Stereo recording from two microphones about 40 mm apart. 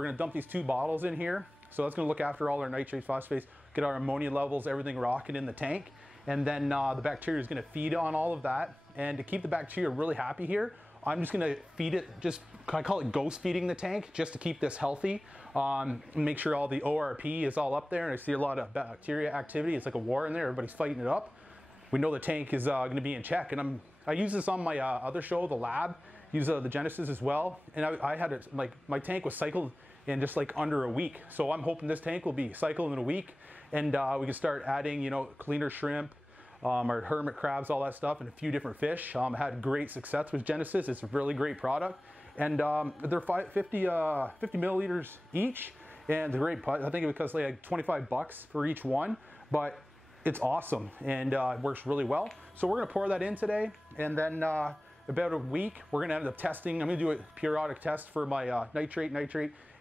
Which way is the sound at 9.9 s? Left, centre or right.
Right.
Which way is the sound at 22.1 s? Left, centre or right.
Right.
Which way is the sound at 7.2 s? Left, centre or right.
Right.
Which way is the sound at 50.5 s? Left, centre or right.
Right.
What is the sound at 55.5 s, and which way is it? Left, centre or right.
Speech, right.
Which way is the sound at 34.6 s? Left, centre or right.
Right.